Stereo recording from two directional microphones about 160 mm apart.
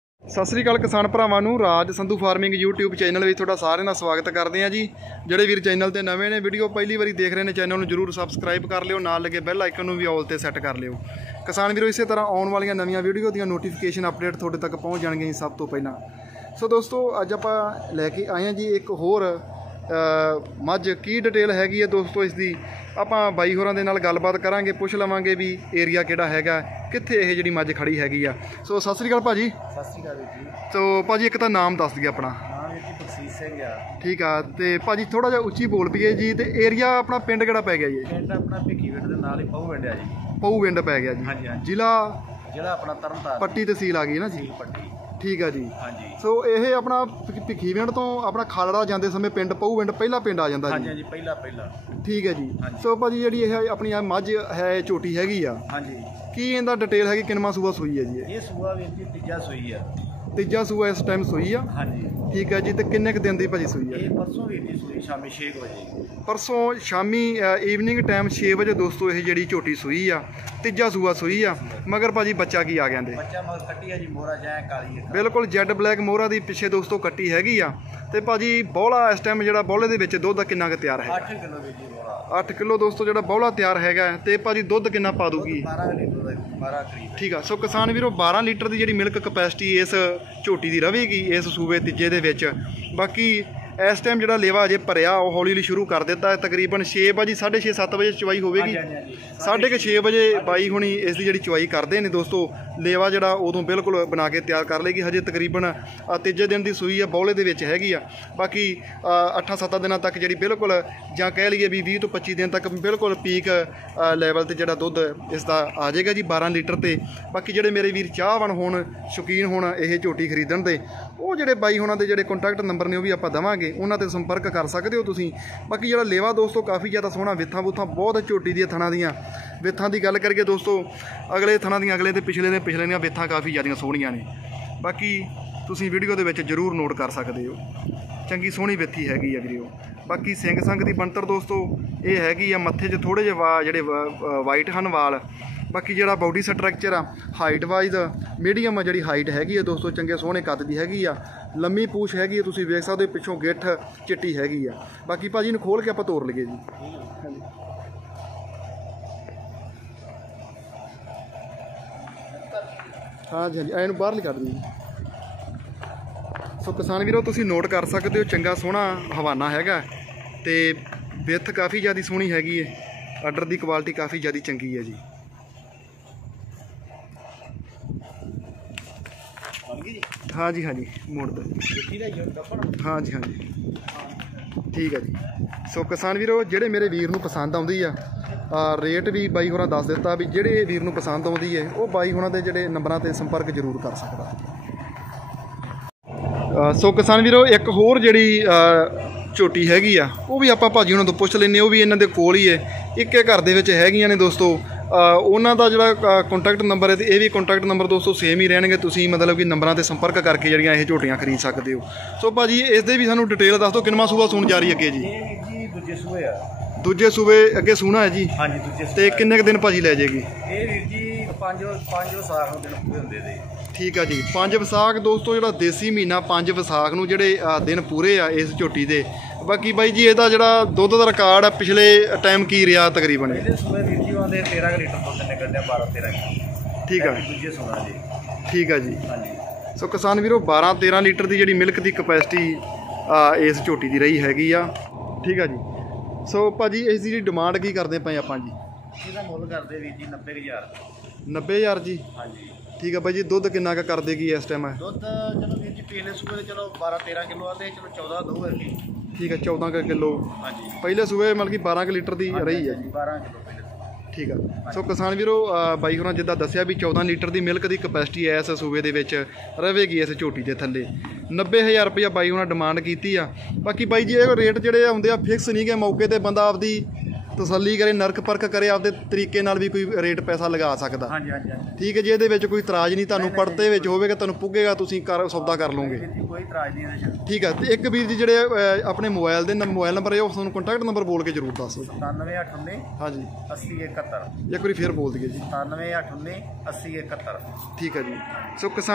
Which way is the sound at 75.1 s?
5° left (ahead or behind).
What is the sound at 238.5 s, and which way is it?
Speech, 5° right (ahead or behind).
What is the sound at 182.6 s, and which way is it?
Speech, 10° right (ahead or behind).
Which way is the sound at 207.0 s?
15° right (ahead or behind).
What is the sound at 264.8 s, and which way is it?
Speech, 5° right (ahead or behind).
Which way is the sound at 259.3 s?
Centre (ahead or behind).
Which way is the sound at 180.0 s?
Centre (ahead or behind).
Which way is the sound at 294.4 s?
Centre (ahead or behind).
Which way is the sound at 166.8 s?
10° right (ahead or behind).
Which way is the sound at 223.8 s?
Centre (ahead or behind).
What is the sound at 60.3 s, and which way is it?
Speech, 5° left (ahead or behind).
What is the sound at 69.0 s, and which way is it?
Speech, 5° left (ahead or behind).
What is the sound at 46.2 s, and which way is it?
Speech, 15° right (ahead or behind).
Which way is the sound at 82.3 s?
5° left (ahead or behind).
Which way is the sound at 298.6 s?
10° right (ahead or behind).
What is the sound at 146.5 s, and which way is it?
Speech, 5° right (ahead or behind).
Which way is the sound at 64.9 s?
10° left (ahead or behind).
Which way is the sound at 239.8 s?
Centre (ahead or behind).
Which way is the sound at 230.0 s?
5° right (ahead or behind).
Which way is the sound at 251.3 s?
Centre (ahead or behind).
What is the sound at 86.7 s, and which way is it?
A man's voice, centre (ahead or behind).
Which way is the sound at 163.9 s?
Centre (ahead or behind).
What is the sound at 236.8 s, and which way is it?
Speech, 5° right (ahead or behind).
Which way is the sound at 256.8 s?
10° left (ahead or behind).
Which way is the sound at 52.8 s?
15° right (ahead or behind).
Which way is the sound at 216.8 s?
5° right (ahead or behind).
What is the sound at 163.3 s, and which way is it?
Speech, 15° right (ahead or behind).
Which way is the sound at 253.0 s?
Centre (ahead or behind).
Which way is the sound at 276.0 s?
Centre (ahead or behind).